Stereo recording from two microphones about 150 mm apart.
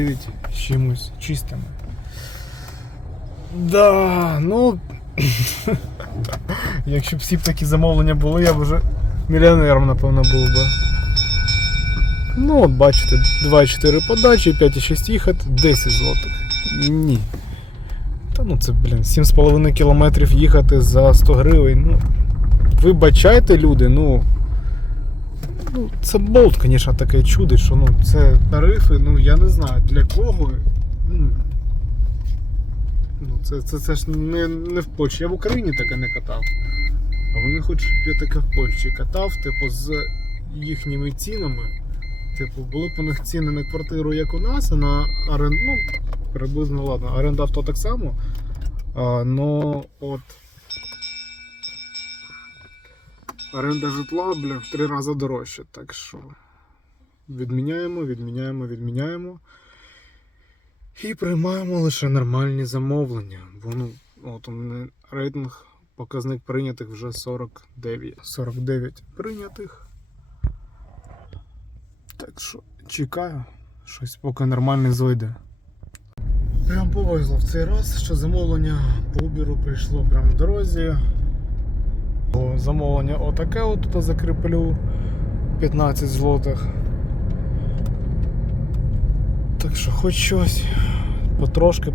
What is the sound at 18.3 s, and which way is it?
Speech, 45° left (ahead or behind).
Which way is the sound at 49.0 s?
10° left (ahead or behind).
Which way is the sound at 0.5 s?
40° left (ahead or behind).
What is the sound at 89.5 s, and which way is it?
A man's voice, 80° left.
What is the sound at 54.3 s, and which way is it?
Speech, 40° left (ahead or behind).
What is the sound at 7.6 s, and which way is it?
Speech, 20° left (ahead or behind).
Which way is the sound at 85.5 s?
90° left.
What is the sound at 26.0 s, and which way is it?
Speech, 50° left (ahead or behind).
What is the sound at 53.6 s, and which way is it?
Speech, 10° left (ahead or behind).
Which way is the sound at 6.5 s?
30° left (ahead or behind).